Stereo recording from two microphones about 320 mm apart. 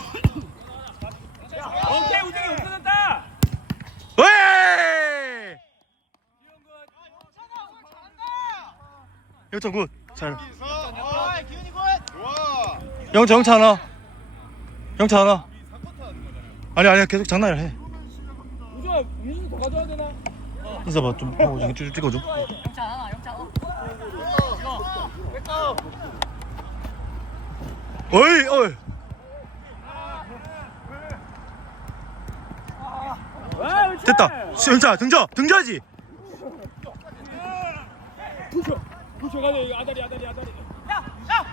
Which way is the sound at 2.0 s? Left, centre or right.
Centre.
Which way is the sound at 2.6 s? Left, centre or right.
Centre.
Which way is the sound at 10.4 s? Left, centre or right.
Left.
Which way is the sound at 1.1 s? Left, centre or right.
Centre.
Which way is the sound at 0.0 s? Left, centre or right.
Centre.